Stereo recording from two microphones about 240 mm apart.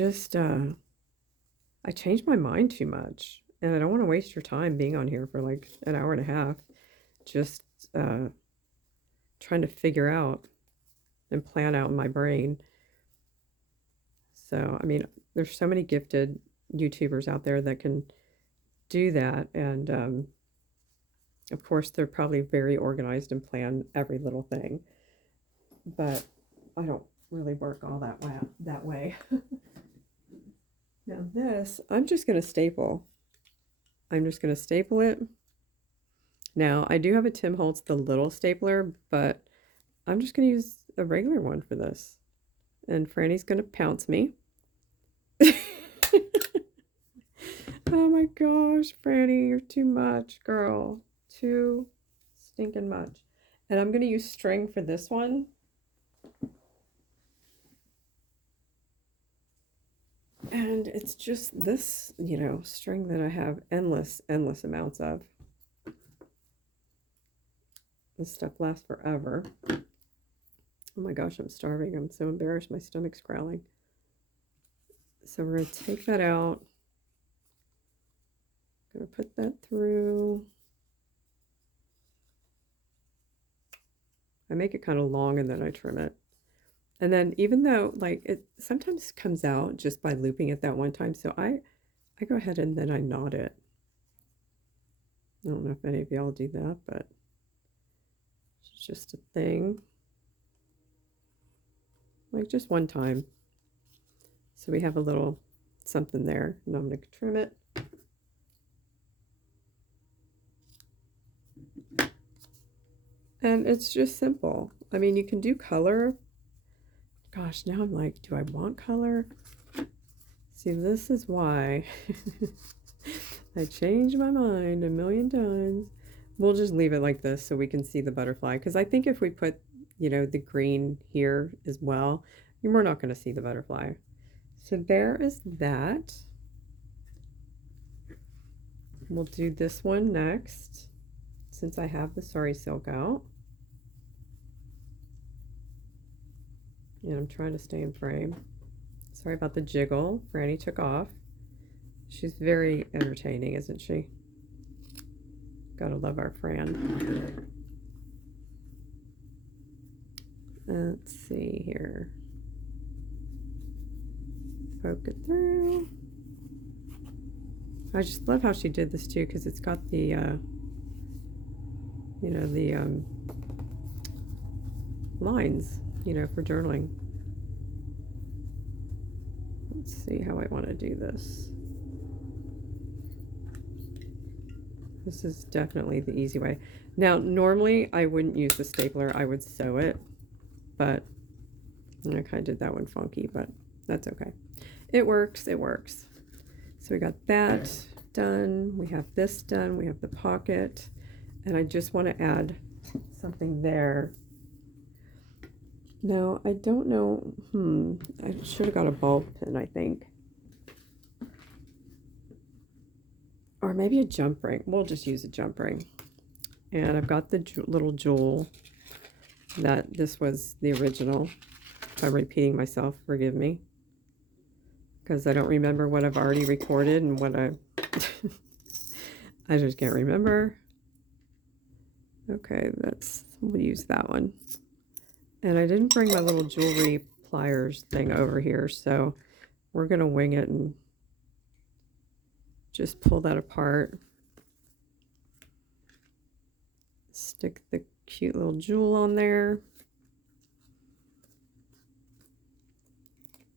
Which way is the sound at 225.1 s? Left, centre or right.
Right.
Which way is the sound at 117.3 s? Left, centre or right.
Right.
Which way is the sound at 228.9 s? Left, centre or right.
Right.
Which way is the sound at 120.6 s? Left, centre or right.
Right.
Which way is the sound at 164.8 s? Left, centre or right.
Right.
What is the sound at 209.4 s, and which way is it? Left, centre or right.
Speech, centre.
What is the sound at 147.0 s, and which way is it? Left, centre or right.
Speech, right.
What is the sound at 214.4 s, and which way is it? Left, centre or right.
Speech, right.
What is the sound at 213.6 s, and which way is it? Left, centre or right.
Speech, centre.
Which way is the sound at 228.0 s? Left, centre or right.
Right.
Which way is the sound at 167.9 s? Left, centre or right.
Right.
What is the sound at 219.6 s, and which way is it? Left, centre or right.
Speech, right.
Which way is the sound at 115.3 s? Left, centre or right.
Right.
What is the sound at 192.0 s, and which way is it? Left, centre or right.
Speech, right.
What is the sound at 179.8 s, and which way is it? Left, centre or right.
Speech, right.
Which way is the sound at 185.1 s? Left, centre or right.
Right.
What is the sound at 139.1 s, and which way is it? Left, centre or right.
Speech, right.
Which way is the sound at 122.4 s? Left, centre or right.
Centre.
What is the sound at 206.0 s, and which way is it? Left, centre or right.
Speech, right.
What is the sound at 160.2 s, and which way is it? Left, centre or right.
Finger snapping, right.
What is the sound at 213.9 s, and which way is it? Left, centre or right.
Speech, right.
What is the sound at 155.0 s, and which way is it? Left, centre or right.
Scissors, centre.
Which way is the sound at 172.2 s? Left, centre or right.
Right.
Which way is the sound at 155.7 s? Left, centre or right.
Right.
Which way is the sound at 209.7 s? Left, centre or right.
Centre.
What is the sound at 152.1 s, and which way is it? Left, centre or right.
Speech, right.